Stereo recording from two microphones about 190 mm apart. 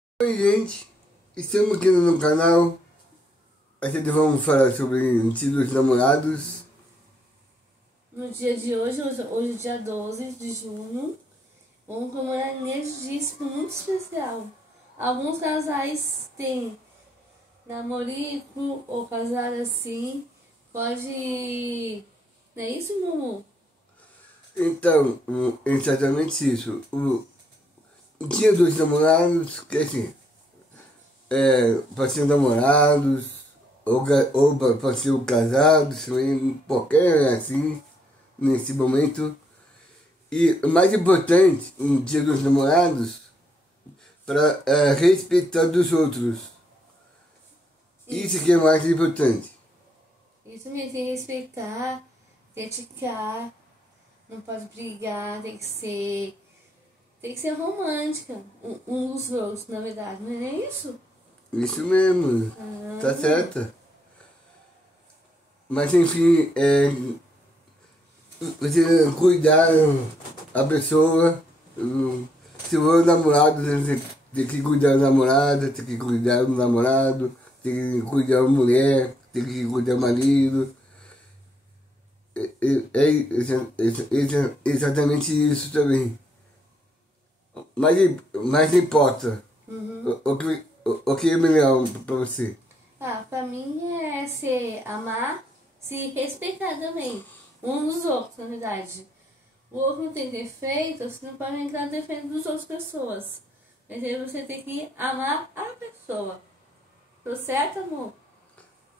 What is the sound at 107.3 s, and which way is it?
A woman's voice, 15° right (ahead or behind).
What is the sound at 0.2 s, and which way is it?
Speech, 5° left (ahead or behind).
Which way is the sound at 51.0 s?
15° right (ahead or behind).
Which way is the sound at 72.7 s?
5° left (ahead or behind).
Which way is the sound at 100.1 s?
15° right (ahead or behind).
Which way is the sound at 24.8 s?
5° left (ahead or behind).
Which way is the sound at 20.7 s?
15° right (ahead or behind).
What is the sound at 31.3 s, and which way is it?
Speech, 5° left (ahead or behind).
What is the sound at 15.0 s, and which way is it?
Speech, 15° right (ahead or behind).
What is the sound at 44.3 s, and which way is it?
Speech, 5° left (ahead or behind).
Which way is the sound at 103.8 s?
10° right (ahead or behind).